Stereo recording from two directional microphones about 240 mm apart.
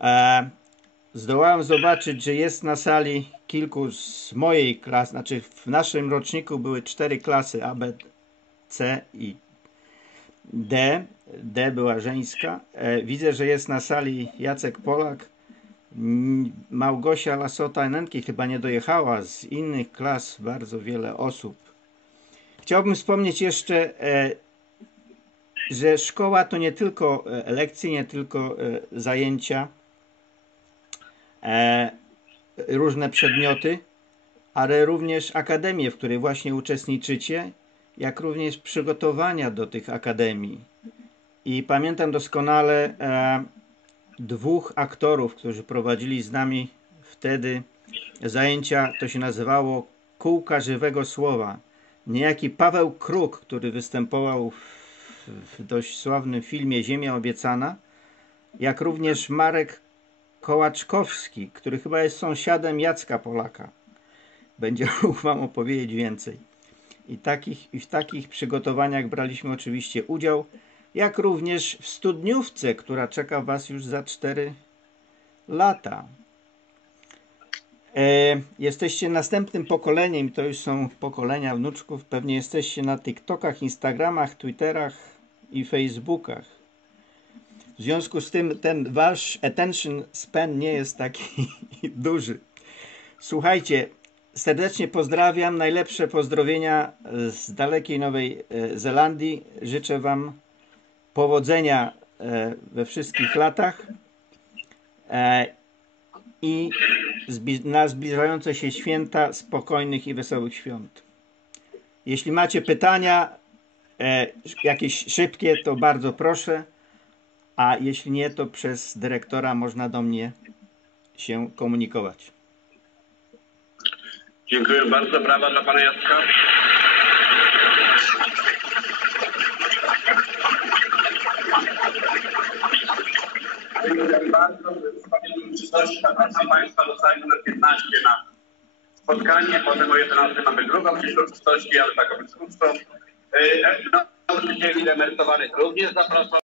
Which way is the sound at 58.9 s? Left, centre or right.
Right.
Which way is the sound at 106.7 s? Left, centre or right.
Left.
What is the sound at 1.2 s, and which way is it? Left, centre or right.
Speech, right.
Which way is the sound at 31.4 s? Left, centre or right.
Right.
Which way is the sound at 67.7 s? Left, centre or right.
Right.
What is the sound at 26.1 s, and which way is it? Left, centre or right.
Speech, right.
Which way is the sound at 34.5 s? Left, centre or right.
Right.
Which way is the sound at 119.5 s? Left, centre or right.
Right.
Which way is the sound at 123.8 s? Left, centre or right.
Left.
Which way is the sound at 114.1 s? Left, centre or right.
Right.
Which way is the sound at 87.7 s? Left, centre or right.
Right.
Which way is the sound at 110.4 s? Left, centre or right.
Right.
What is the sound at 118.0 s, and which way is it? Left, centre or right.
Speech, right.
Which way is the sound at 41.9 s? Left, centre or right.
Right.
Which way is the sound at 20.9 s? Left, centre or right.
Right.